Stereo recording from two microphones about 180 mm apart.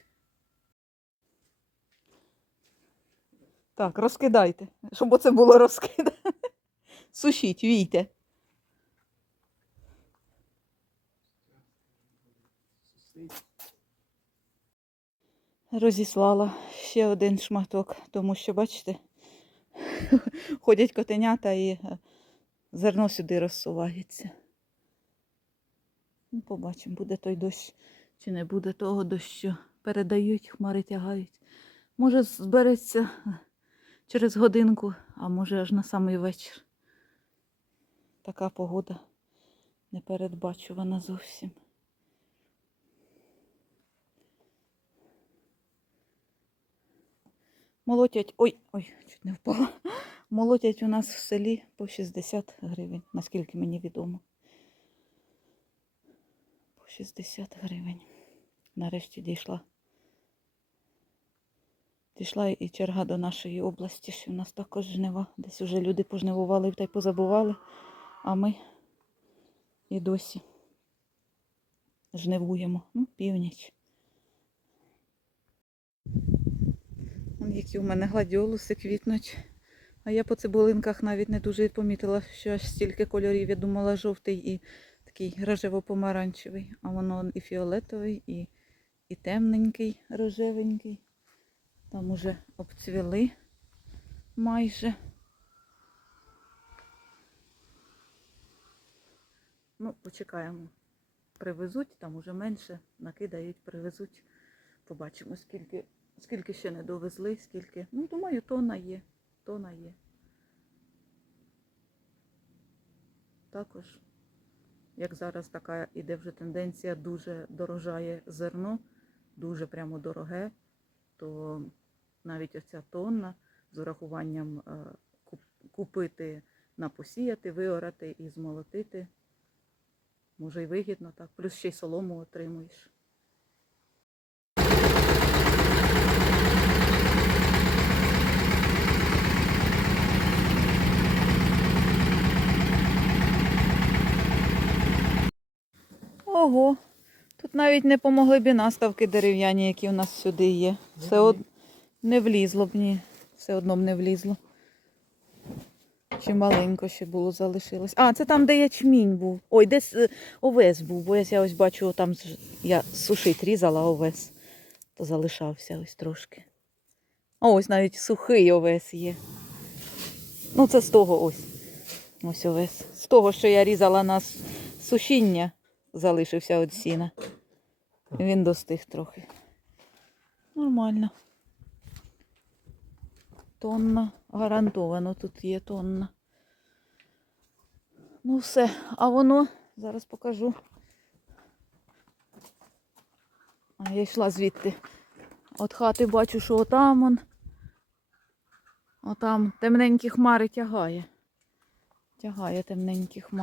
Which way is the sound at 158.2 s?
15° left (ahead or behind).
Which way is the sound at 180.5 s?
Centre (ahead or behind).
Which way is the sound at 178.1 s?
10° left (ahead or behind).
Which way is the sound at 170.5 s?
15° right (ahead or behind).